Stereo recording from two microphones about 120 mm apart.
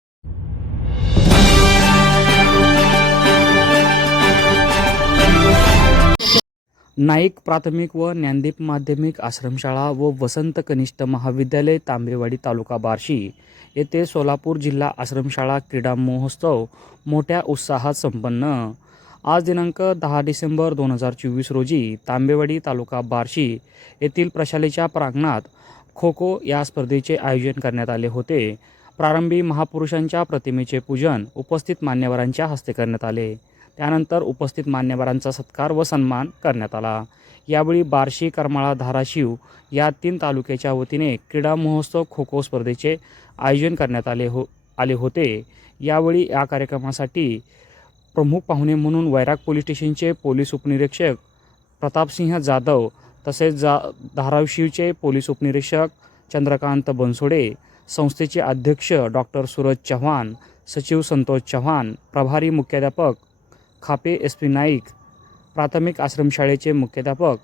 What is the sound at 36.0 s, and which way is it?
Speech, 10° left (ahead or behind).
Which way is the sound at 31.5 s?
20° left (ahead or behind).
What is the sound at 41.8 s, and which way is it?
Speech, 20° left (ahead or behind).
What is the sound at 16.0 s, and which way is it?
Speech, centre (ahead or behind).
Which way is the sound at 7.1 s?
30° left (ahead or behind).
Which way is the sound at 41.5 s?
5° left (ahead or behind).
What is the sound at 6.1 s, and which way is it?
Music, 40° left (ahead or behind).